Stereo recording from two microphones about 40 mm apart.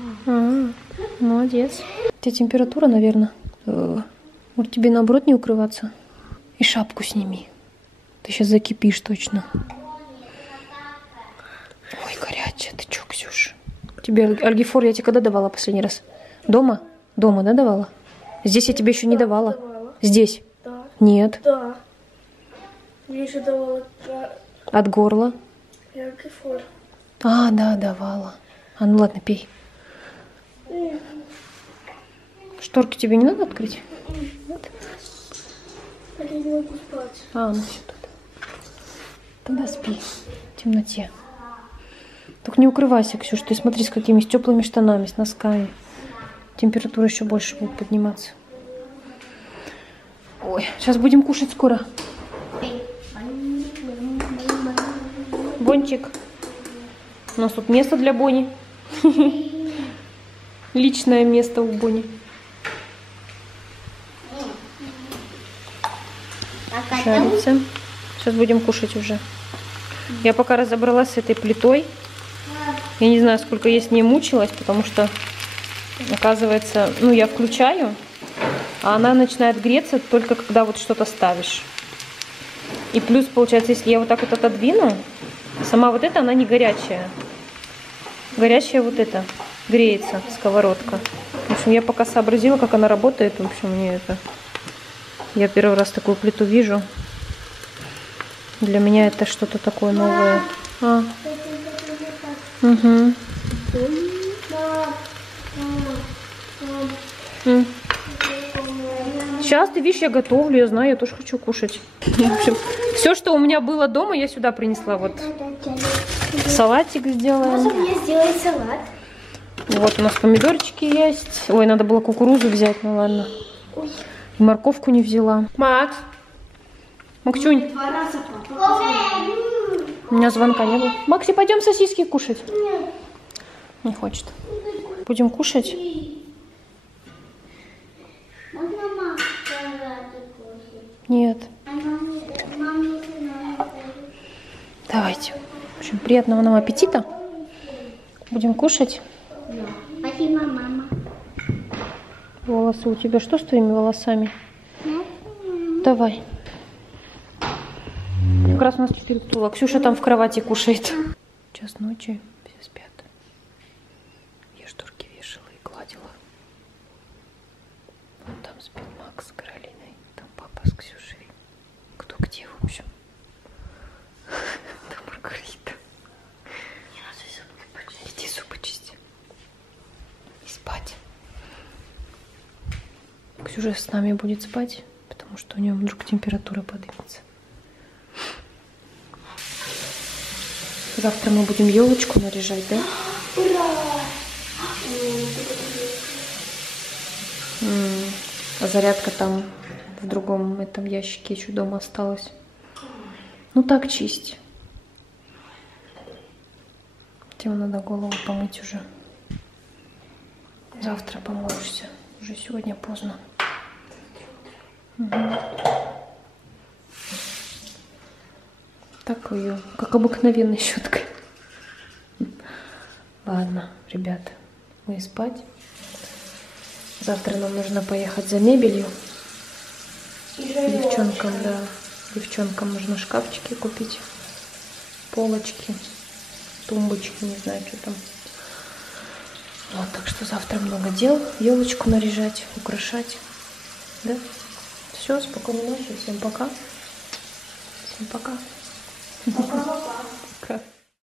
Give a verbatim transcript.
А, молодец. У тебя температура, наверное. Может, тебе наоборот не укрываться? И шапку сними. Ты сейчас закипишь точно. Ой, горячая. Ты чё, Ксюш? Тебе альгифор я тебе когда давала последний раз? Дома? Дома, да, давала? Здесь я тебе еще не давала. давала. Здесь? Да. Нет. Да. Я еще давала... От горла? И альгифор. А, да, давала. А, ну ладно, пей. Шторки тебе не надо открыть? Нет? Я не могу спать. А, ну все тут. Тогда спи в темноте. Только не укрывайся, Ксюш. Ты смотри, с какими, с теплыми штанами, с носками. Температура еще больше будет подниматься. Ой, сейчас будем кушать скоро. Бончик. У нас тут место для Бони. Личное место у Бони. Жарится. Сейчас будем кушать уже. Я пока разобралась с этой плитой. Я не знаю, сколько я с ней мучилась, потому что, оказывается, ну, я включаю, а она начинает греться только когда вот что-то ставишь. И плюс, получается, если я вот так вот отодвину, сама вот эта, она не горячая. Горячая вот эта греется сковородка. В общем, я пока сообразила, как она работает. В общем, мне это... Я первый раз такую плиту вижу. Для меня это что-то такое новое. А. Угу. Сейчас, ты видишь, я готовлю, я знаю, я тоже хочу кушать. В общем, все, что у меня было дома, я сюда принесла. Вот салатик сделаем. Можно мне сделать салат? Вот у нас помидорчики есть. Ой, надо было кукурузу взять, ну ладно. И морковку не взяла. Макс. Максюнь. У меня звонка не было. Макси, пойдем сосиски кушать. Нет. Не хочет. Будем кушать. Нет. Давайте. В общем, приятного нам аппетита. Будем кушать. Спасибо, мама. Волосы у тебя что с твоими волосами? Давай. Как раз у нас четыре стула. Ксюша там в кровати кушает. Час ночи, все спят. Я шторки вешала и гладила. Вон там спит Макс с Каролиной. Там папа с Ксюшей. Кто где, в общем. Там Маргарита. Не надо зубы почистить. Иди зубы чисти. И спать. Ксюша с нами будет спать, потому что у нее вдруг температура поднимется. Завтра мы будем елочку наряжать, да? Ура! А зарядка там в другом этом ящике еще дома осталась. Ну так чисть. Тебе надо голову помыть уже. Завтра помоешься. Уже сегодня поздно. Угу. Так ее, как обыкновенной щеткой. Ладно, ребята, мы спать. Завтра нам нужно поехать за мебелью. Девчонкам, да. Девчонкам нужно шкафчики купить. Полочки, тумбочки, не знаю, что там. Вот, так что завтра много дел. Елочку наряжать, украшать. Да? Все, спокойной ночи. Всем пока. Всем пока. Пока.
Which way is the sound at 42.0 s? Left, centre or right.
Centre.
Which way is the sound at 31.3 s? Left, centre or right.
Centre.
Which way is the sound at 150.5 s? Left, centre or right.
Right.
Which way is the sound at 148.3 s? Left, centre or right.
Right.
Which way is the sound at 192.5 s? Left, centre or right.
Centre.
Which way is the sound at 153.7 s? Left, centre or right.
Right.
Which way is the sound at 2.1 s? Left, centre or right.
Centre.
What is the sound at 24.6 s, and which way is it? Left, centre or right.
Speech, centre.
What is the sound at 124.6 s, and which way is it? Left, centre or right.
Speech, left.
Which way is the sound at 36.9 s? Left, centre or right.
Centre.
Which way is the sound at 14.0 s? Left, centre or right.
Centre.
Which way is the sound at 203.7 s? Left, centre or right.
Left.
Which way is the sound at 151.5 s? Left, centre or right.
Right.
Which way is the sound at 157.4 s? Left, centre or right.
Right.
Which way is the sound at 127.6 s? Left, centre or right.
Centre.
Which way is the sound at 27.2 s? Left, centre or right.
Centre.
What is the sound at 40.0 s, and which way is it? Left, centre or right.
Speech, centre.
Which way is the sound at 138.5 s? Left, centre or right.
Centre.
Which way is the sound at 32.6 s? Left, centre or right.
Centre.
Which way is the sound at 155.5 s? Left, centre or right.
Centre.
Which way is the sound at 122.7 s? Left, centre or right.
Centre.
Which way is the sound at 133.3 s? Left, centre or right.
Centre.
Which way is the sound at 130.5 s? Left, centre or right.
Centre.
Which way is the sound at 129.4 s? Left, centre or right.
Centre.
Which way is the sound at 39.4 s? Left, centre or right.
Left.